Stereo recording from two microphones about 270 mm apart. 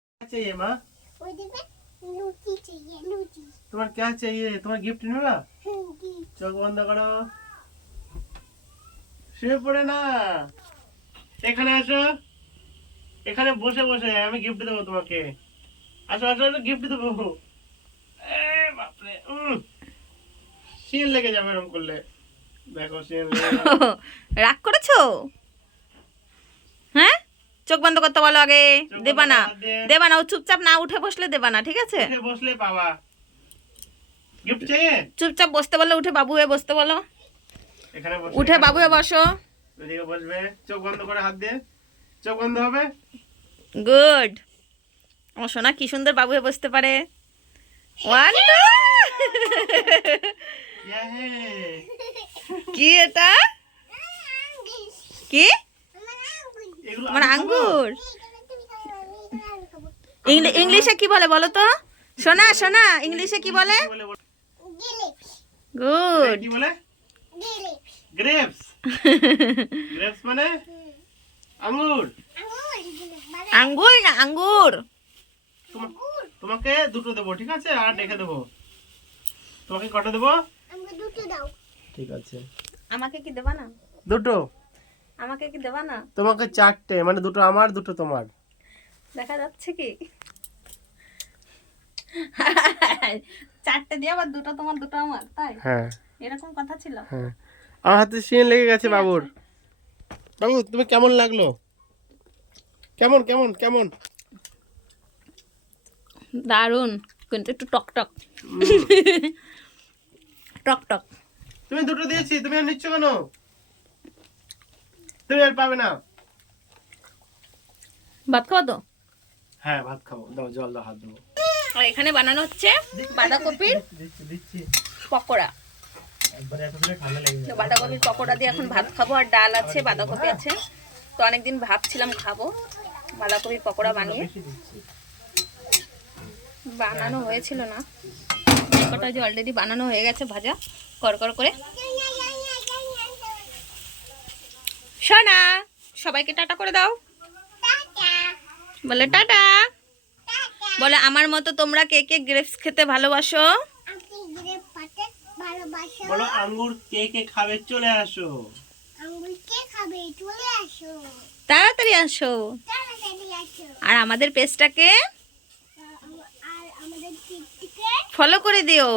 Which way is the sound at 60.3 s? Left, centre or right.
Centre.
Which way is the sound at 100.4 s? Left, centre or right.
Right.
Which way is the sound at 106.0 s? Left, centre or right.
Centre.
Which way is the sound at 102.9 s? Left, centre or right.
Right.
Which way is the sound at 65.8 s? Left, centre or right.
Centre.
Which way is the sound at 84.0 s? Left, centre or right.
Centre.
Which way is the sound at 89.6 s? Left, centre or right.
Centre.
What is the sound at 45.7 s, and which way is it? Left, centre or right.
Giggle, right.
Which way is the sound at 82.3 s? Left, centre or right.
Centre.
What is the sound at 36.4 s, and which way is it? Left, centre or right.
Speech, centre.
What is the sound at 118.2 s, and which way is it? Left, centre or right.
Speech, centre.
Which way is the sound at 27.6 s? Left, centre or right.
Centre.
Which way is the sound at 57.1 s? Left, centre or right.
Centre.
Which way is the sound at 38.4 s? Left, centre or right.
Centre.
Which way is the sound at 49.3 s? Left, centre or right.
Centre.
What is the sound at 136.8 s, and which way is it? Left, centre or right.
Speech, centre.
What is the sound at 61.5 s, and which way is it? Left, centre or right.
A woman's voice, centre.